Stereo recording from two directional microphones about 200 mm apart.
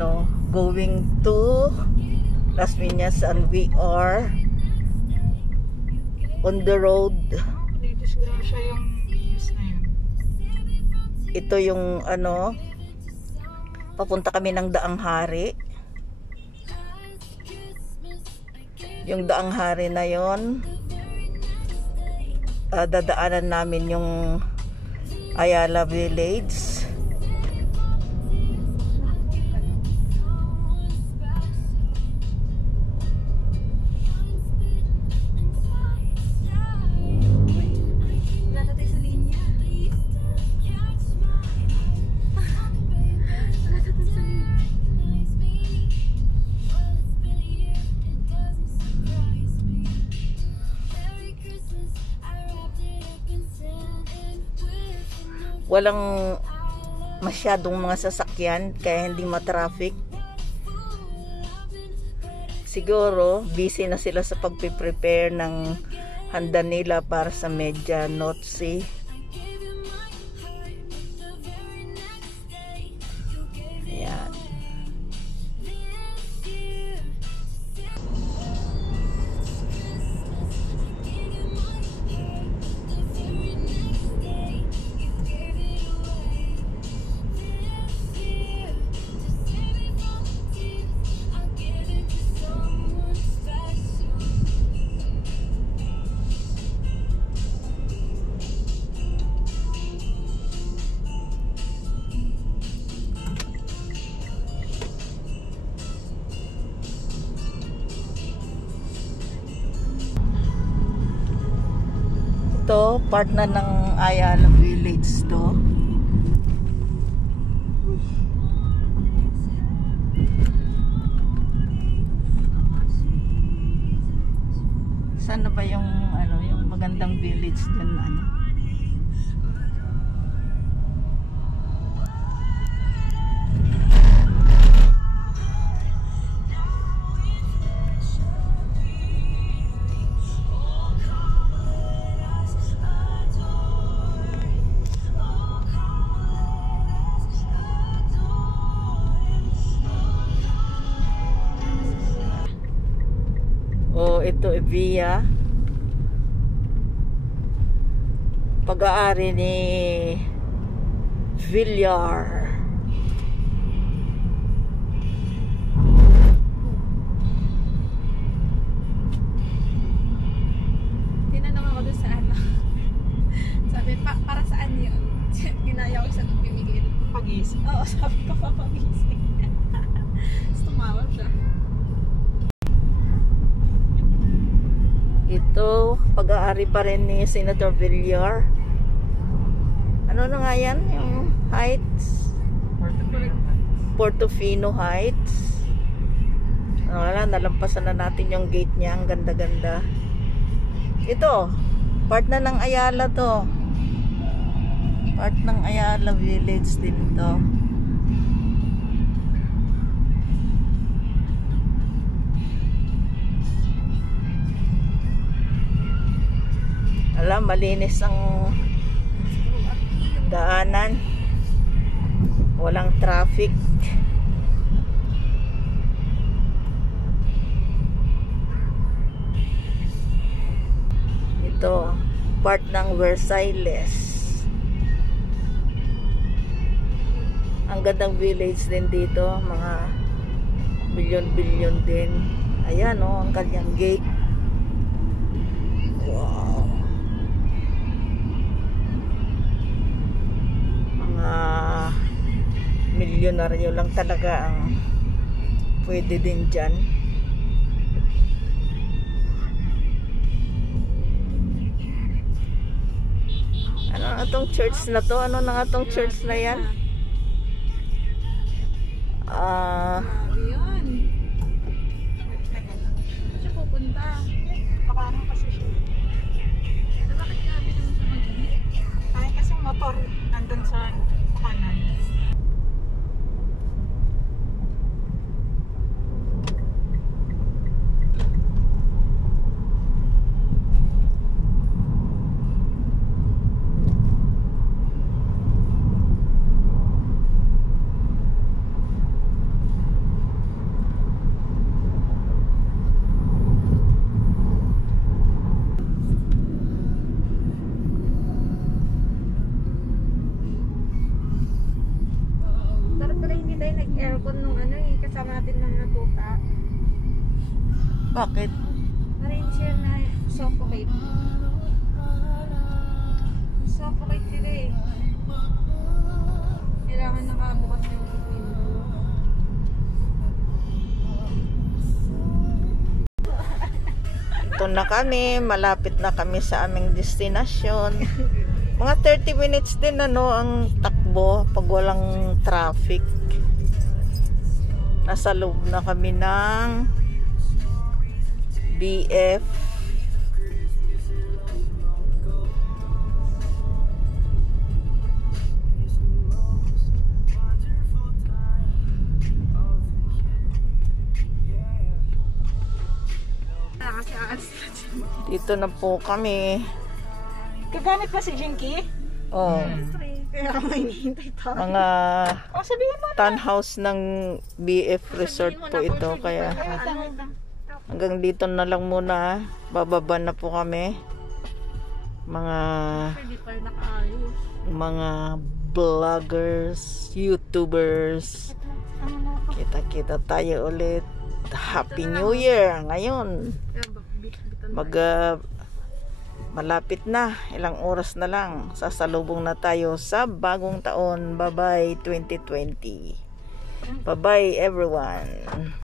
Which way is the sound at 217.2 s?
Centre (ahead or behind).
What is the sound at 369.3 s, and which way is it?
Speech, centre (ahead or behind).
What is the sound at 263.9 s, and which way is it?
Speech, 10° left (ahead or behind).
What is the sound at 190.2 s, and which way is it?
Speech, 10° left (ahead or behind).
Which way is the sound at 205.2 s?
10° left (ahead or behind).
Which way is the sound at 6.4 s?
5° left (ahead or behind).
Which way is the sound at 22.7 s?
Centre (ahead or behind).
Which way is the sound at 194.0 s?
5° left (ahead or behind).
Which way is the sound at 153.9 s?
5° left (ahead or behind).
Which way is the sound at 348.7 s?
5° right (ahead or behind).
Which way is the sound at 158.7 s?
5° left (ahead or behind).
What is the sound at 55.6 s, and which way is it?
Speech, 5° left (ahead or behind).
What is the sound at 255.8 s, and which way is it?
Speech, 5° left (ahead or behind).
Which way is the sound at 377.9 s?
Centre (ahead or behind).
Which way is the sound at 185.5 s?
5° left (ahead or behind).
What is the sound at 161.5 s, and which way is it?
Speech, 5° left (ahead or behind).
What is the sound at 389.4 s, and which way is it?
A man's voice, 5° right (ahead or behind).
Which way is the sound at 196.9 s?
5° left (ahead or behind).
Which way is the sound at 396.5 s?
Centre (ahead or behind).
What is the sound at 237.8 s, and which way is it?
Speech, 10° left (ahead or behind).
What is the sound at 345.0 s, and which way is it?
Speech, 5° right (ahead or behind).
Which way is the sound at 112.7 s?
5° right (ahead or behind).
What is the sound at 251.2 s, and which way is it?
Mantra, 10° left (ahead or behind).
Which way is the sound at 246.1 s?
20° left (ahead or behind).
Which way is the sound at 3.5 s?
5° right (ahead or behind).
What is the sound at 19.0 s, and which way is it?
Speech, centre (ahead or behind).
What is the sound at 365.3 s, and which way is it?
Speech, centre (ahead or behind).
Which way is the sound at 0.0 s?
5° left (ahead or behind).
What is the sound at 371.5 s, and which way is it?
Speech, centre (ahead or behind).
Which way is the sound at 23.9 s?
10° right (ahead or behind).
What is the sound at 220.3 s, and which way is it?
Speech, 5° left (ahead or behind).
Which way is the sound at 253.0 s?
5° left (ahead or behind).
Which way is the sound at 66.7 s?
5° left (ahead or behind).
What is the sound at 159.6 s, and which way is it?
Speech, 5° left (ahead or behind).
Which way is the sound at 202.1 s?
15° left (ahead or behind).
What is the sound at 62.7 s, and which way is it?
Speech, 5° left (ahead or behind).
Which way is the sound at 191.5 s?
10° left (ahead or behind).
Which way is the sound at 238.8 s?
10° left (ahead or behind).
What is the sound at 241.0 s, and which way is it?
Speech, 10° left (ahead or behind).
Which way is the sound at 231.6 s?
10° left (ahead or behind).